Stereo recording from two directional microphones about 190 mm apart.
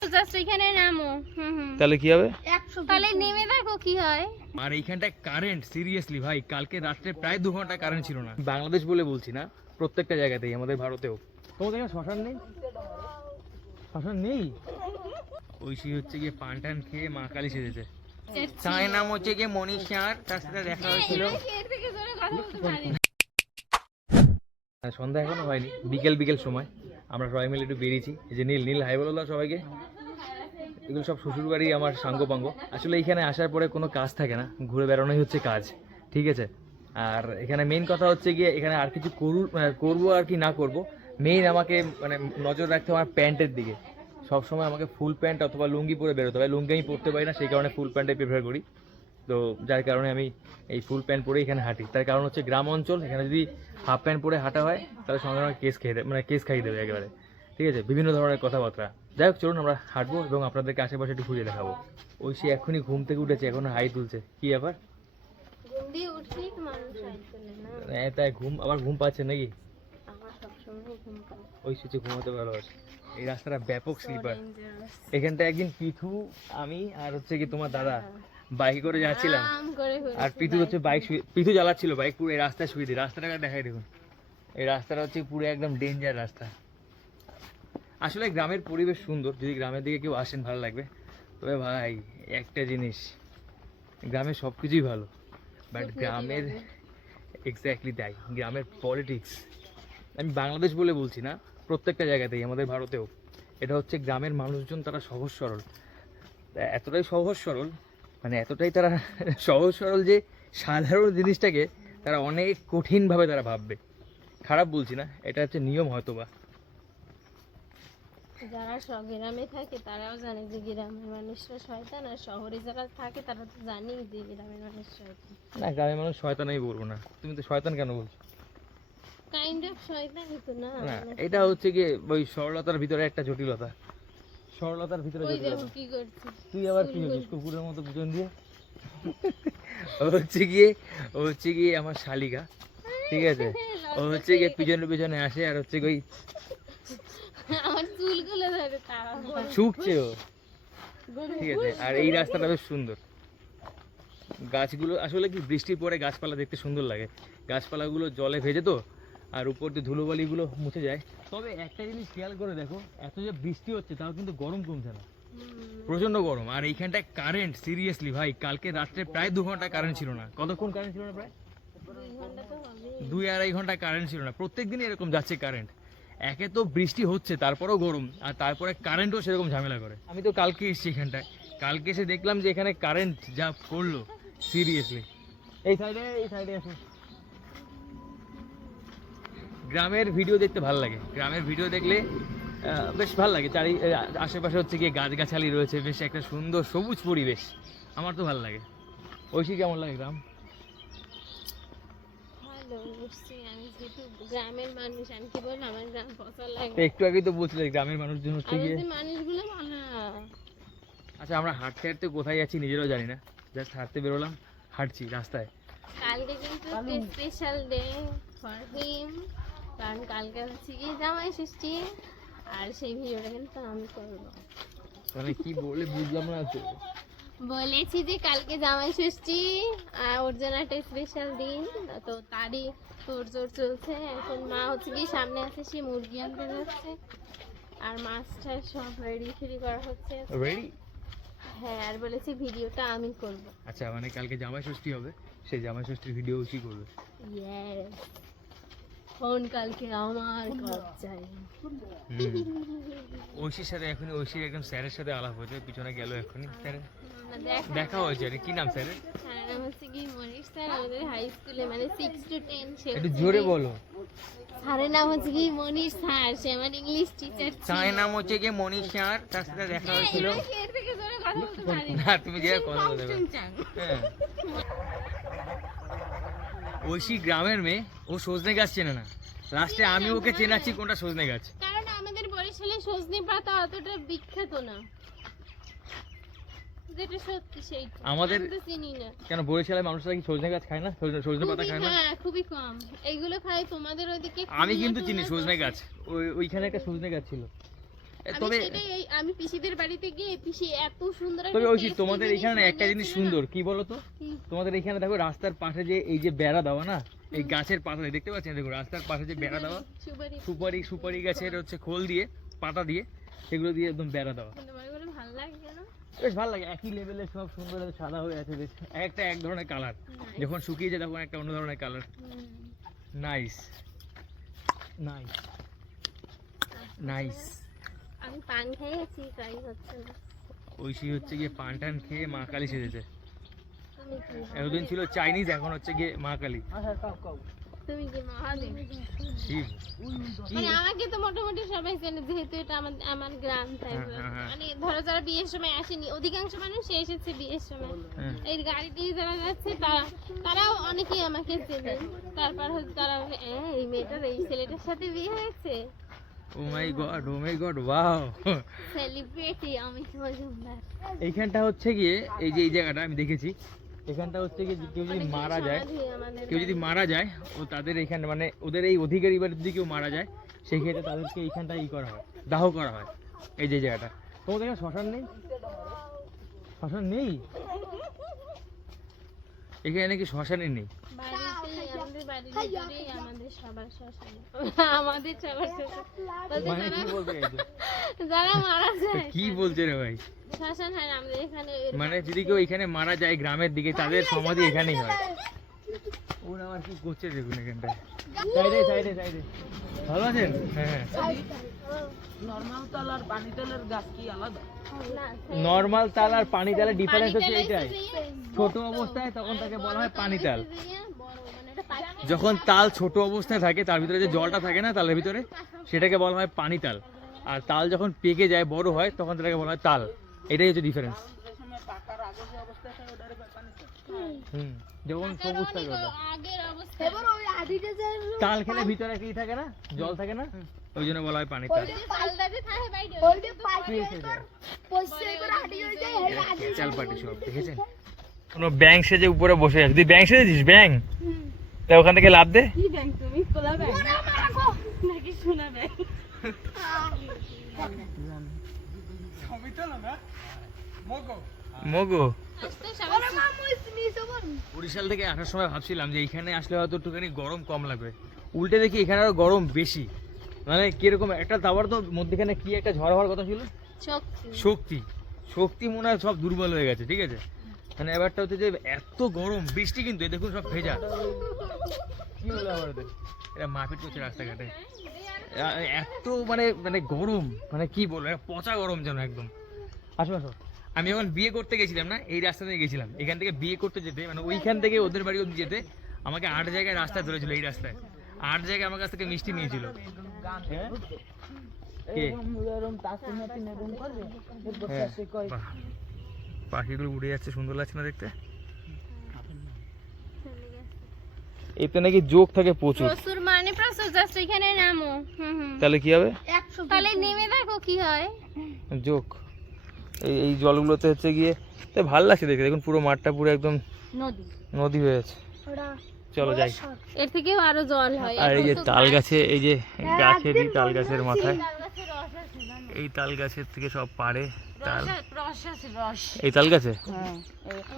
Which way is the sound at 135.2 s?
30° left (ahead or behind).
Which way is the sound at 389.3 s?
5° left (ahead or behind).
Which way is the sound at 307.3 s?
5° left (ahead or behind).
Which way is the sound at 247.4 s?
20° left (ahead or behind).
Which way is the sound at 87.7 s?
5° left (ahead or behind).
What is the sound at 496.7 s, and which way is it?
Speech, 10° right (ahead or behind).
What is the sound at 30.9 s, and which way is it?
Speech, 10° right (ahead or behind).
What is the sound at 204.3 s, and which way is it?
A woman's voice, 25° left (ahead or behind).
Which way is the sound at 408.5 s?
10° left (ahead or behind).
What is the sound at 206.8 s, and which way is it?
A woman's voice, 10° left (ahead or behind).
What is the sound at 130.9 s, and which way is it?
Speech, 10° left (ahead or behind).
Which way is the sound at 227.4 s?
15° left (ahead or behind).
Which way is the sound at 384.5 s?
15° left (ahead or behind).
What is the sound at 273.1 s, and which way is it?
Speech, 65° left (ahead or behind).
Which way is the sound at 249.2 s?
20° left (ahead or behind).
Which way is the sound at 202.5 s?
25° left (ahead or behind).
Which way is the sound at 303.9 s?
25° left (ahead or behind).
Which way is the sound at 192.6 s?
10° left (ahead or behind).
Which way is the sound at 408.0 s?
20° left (ahead or behind).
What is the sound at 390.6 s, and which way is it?
A woman's voice, 20° left (ahead or behind).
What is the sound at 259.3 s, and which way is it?
A woman's voice, 25° left (ahead or behind).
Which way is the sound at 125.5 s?
15° left (ahead or behind).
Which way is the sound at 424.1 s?
20° left (ahead or behind).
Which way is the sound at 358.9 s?
20° left (ahead or behind).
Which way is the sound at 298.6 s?
20° left (ahead or behind).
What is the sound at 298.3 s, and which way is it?
Speech, 5° left (ahead or behind).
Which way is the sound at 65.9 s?
10° left (ahead or behind).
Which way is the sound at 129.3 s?
25° left (ahead or behind).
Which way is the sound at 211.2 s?
10° left (ahead or behind).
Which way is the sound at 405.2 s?
15° left (ahead or behind).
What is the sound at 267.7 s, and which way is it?
Speech, 5° left (ahead or behind).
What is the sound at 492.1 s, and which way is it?
A man's voice, 10° left (ahead or behind).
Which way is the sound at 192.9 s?
15° left (ahead or behind).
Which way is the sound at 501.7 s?
20° right (ahead or behind).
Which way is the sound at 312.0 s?
5° left (ahead or behind).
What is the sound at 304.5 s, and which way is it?
Speech, 10° left (ahead or behind).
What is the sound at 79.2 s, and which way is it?
A woman's voice, 20° left (ahead or behind).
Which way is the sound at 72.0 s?
20° right (ahead or behind).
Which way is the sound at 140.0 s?
5° left (ahead or behind).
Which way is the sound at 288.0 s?
10° left (ahead or behind).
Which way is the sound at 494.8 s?
5° left (ahead or behind).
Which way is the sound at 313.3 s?
25° left (ahead or behind).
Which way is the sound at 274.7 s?
5° left (ahead or behind).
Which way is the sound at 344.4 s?
25° left (ahead or behind).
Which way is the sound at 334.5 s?
5° left (ahead or behind).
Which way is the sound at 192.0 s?
55° left (ahead or behind).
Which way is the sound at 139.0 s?
10° left (ahead or behind).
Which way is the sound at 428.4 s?
5° left (ahead or behind).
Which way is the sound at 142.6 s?
15° left (ahead or behind).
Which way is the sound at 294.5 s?
5° left (ahead or behind).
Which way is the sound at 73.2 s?
5° left (ahead or behind).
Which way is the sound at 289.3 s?
10° left (ahead or behind).